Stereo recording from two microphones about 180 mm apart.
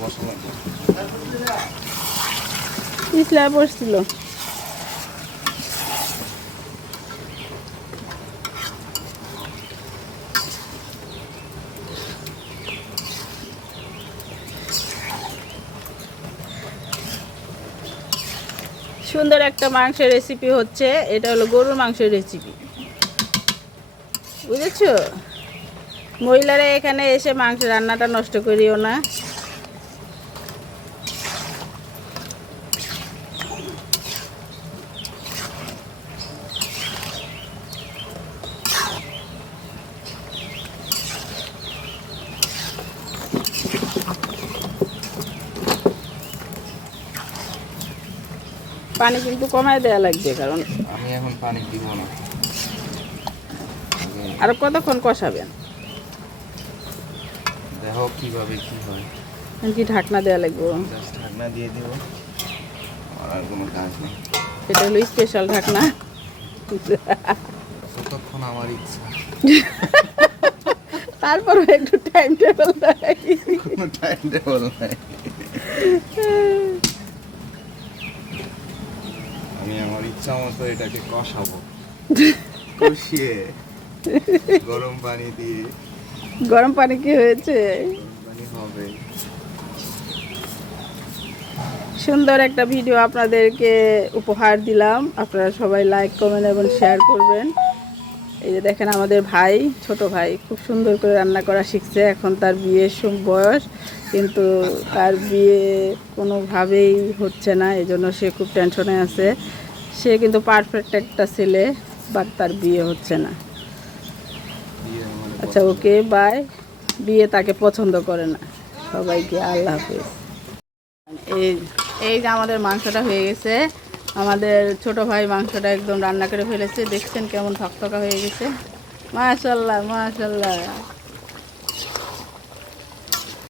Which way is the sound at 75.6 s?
15° left (ahead or behind).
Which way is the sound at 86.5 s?
5° right (ahead or behind).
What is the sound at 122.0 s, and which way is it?
Speech, centre (ahead or behind).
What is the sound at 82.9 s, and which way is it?
Speech, 20° right (ahead or behind).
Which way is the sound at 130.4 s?
10° left (ahead or behind).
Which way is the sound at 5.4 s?
10° left (ahead or behind).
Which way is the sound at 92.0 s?
Centre (ahead or behind).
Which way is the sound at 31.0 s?
Centre (ahead or behind).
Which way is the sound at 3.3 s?
20° right (ahead or behind).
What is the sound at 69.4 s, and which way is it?
Speech, 5° right (ahead or behind).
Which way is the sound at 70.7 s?
Centre (ahead or behind).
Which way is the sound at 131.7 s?
25° left (ahead or behind).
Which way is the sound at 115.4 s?
5° left (ahead or behind).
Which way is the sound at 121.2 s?
Centre (ahead or behind).